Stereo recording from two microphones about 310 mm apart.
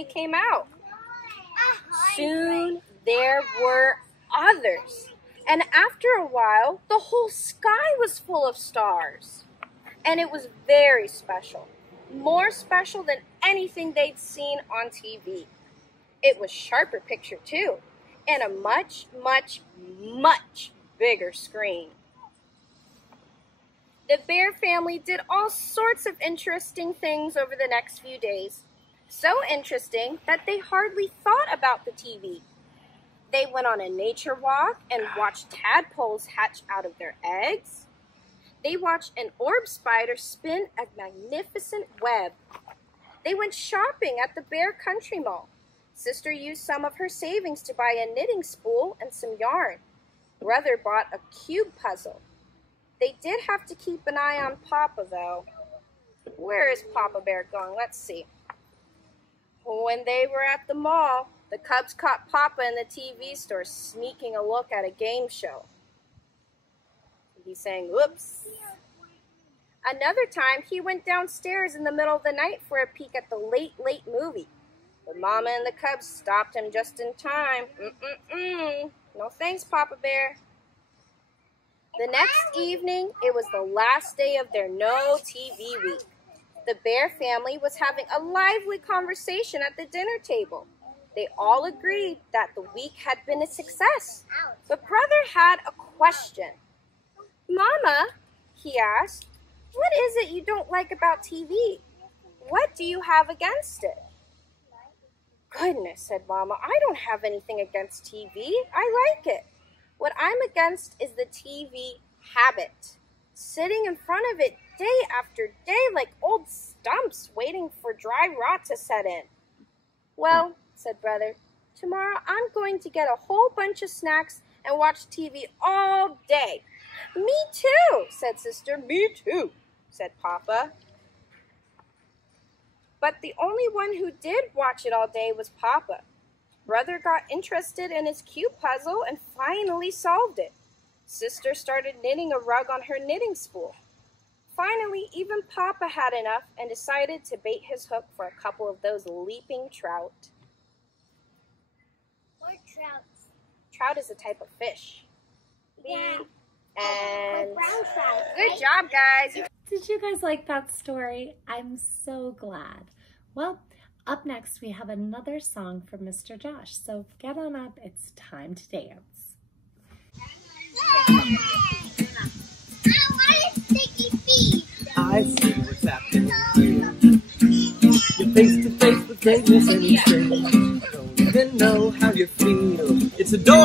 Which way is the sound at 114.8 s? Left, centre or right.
Centre.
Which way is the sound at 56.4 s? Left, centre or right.
Centre.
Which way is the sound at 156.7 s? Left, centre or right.
Centre.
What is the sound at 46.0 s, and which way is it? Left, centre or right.
A woman's voice, centre.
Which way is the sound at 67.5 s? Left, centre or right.
Centre.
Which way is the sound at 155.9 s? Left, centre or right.
Centre.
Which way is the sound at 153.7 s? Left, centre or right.
Centre.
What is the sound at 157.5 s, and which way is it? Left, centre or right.
Speech, centre.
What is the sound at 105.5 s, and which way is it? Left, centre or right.
A woman's voice, centre.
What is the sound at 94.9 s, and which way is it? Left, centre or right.
A woman's voice, centre.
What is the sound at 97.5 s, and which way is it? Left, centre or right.
A woman's voice, centre.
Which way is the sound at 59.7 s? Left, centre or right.
Centre.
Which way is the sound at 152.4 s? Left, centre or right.
Left.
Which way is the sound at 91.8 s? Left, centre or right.
Centre.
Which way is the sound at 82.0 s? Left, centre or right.
Centre.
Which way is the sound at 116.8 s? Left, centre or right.
Centre.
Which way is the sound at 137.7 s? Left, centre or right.
Centre.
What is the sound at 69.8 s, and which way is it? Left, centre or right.
A woman's voice, centre.